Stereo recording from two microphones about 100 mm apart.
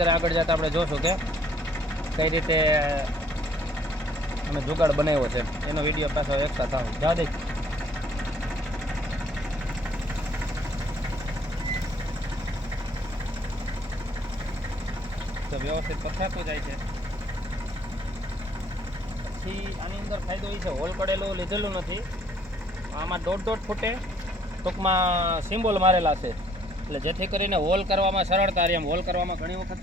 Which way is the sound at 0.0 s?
55° right (ahead or behind).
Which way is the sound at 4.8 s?
35° right (ahead or behind).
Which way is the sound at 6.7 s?
35° right (ahead or behind).